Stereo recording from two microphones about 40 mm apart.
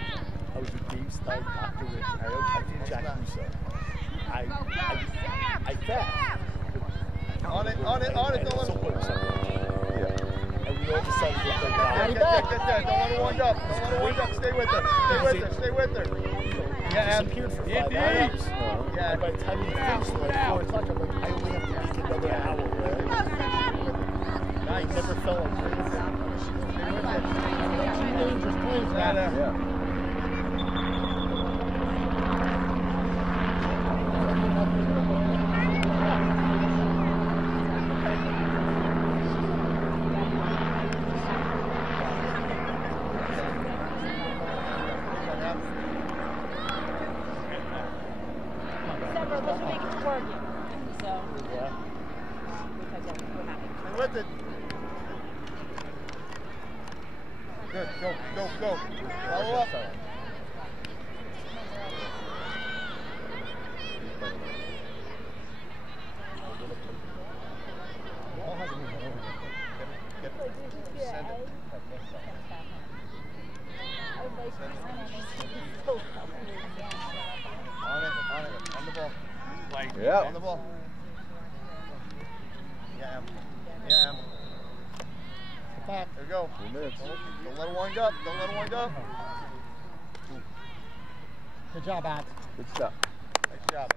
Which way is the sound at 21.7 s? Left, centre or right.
Right.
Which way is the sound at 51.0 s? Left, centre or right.
Right.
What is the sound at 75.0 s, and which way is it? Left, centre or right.
Speech, right.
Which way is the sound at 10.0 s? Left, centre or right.
Centre.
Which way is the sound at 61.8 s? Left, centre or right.
Centre.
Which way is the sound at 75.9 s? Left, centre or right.
Right.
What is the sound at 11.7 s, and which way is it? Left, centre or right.
Speech, right.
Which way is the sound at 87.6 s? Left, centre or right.
Centre.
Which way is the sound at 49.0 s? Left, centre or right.
Right.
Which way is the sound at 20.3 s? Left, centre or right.
Right.